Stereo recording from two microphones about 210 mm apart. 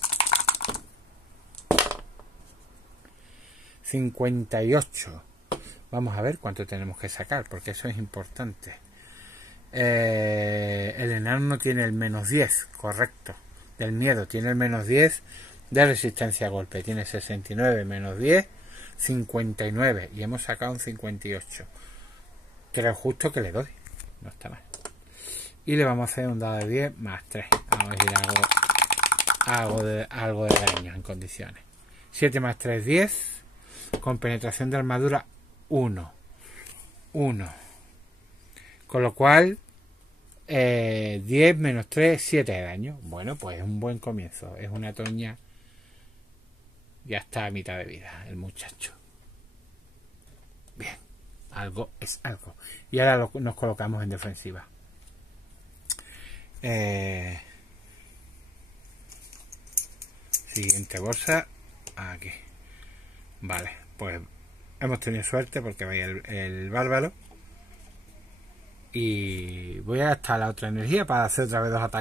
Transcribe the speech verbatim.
cincuenta y ocho. Vamos a ver cuánto tenemos que sacar, porque eso es importante. Eh, el enano tiene el menos diez, correcto, del miedo. Tiene el menos diez de resistencia a golpe. Tiene sesenta y nueve menos diez, cincuenta y nueve. Y hemos sacado un cincuenta y ocho. Creo justo que le doy. No está mal. Y le vamos a hacer un dado de diez más tres. Vamos a ver si le hago, hago de, algo de daño en condiciones. siete más tres, diez. Con penetración de armadura uno. uno. Con lo cual, eh, diez menos tres, siete de daño. Bueno, pues es un buen comienzo. Es una toña. Ya está a mitad de vida el muchacho. Bien. Algo es algo. Y ahora lo, nos colocamos en defensiva. Eh, siguiente bolsa. Aquí. Vale, pues hemos tenido suerte porque vaya el, el bárbaro. Y voy a gastar la otra energía para hacer otra vez dos ataques.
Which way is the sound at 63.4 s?
5° right (ahead or behind).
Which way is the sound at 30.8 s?
Centre (ahead or behind).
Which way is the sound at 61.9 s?
5° right (ahead or behind).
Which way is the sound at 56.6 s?
15° right (ahead or behind).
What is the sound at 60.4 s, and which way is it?
Speech, 15° right (ahead or behind).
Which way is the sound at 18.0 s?
5° right (ahead or behind).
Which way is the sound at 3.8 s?
10° right (ahead or behind).